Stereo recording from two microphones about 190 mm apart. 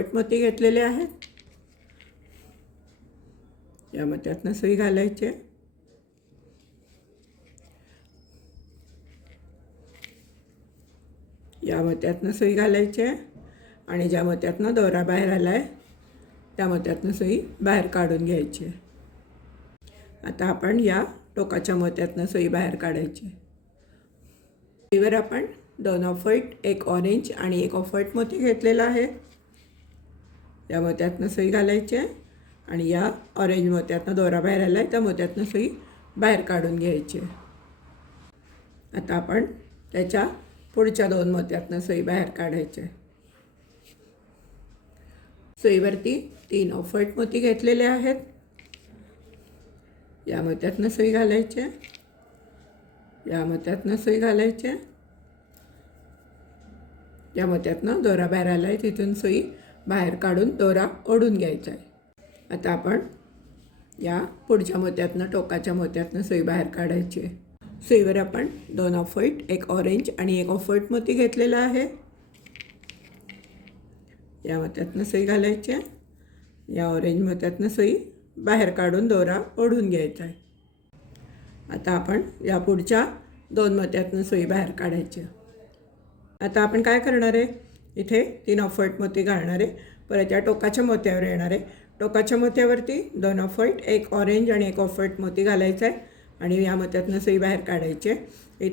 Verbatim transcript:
मोती घेतलेले आहेत. या मोत्यातनं सुई घालायची. या मोत्यातनं सुई घालायची आणि ज्या मोत्यातनं दोरा बाहेर आला आहे त्या मोत्यातनं सुई बाहेर काढून घ्यायची. आता आपण या टोकाच्या मोत्यातनं सुई बाहेर काढायची. सुईवर आपण दोन ऑफ व्हाईट, एक ऑरेंज आणि एक ऑफ व्हाईट मोती घेतलेला आहे. या मोत्यातनं सुई घालायची आणि या ऑरेंज मोत्यातनं दोरा बाहेर आला आहे त्या मोत्यातनं सुई बाहेर काढून घ्यायची. आता आपण त्याच्या पुढच्या दोन मोत्यातनं सुई बाहेर काढायचे. सुईवरती तीन ऑफ व्हाईट मोती घेतलेले आहेत. या मोत्यातनं सुई घालायचे. या मोत्यातनं सुई घालायचे. या मोत्यातनं दोरा बाहेर आला आहे तिथून सुई बाहेर काढून दोरा ओढून घ्यायचा आहे. आता आपण या पुढच्या मोत्यातनं टोकाच्या मोत्यातनं सुई बाहेर काढायची. सुईवर आपण दोन ऑफ व्हाईट, एक ऑरेंज आणि एक ऑफ व्हाईट मोती घेतलेला आहे. या मोत्यातनं सुई घालायची. या ऑरेंज मोत्यातनं सुई बाहेर काढून दोरा ओढून घ्यायचा आहे. आता आपण या पुढच्या दोन मोत्यातनं सुई बाहेर काढायची. आता आपण काय करणार आहे, इथे तीन ऑफ व्हाईट मोती घालणार आहे. परत या टोकाच्या मोत्यावर येणार आहे. टोकाच्या मोत्यावरती दोन ऑफ व्हाईट, एक ऑरेंज आणि एक ऑफ व्हाईट मोती घालायचा आहे आणि या मोत्यातनं सुई बाहेर काढायची.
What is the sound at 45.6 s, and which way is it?
Speech, 55° left (ahead or behind).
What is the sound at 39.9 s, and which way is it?
Speech, 55° left (ahead or behind).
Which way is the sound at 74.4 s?
60° left (ahead or behind).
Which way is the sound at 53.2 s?
60° left (ahead or behind).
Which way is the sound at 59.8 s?
55° left (ahead or behind).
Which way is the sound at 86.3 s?
60° left (ahead or behind).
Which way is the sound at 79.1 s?
55° left (ahead or behind).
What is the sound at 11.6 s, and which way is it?
Speech, 60° left (ahead or behind).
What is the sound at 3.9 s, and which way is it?
Speech, 60° left (ahead or behind).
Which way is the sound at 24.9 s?
55° left (ahead or behind).